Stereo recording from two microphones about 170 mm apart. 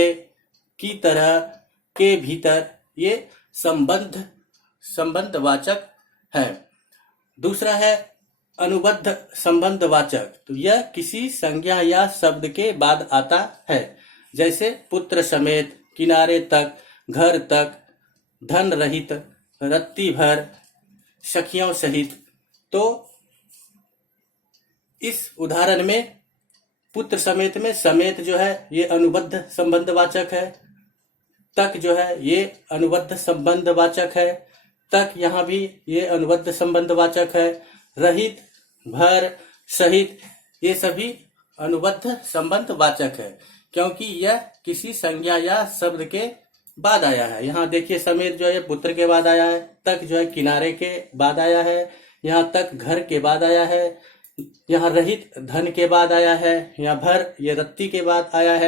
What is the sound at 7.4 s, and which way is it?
Speech, 40° left (ahead or behind).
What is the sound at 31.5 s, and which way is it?
Speech, 40° left (ahead or behind).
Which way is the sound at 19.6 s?
40° left (ahead or behind).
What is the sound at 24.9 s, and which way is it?
Speech, 45° left (ahead or behind).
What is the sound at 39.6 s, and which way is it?
Speech, 40° left (ahead or behind).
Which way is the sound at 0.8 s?
45° left (ahead or behind).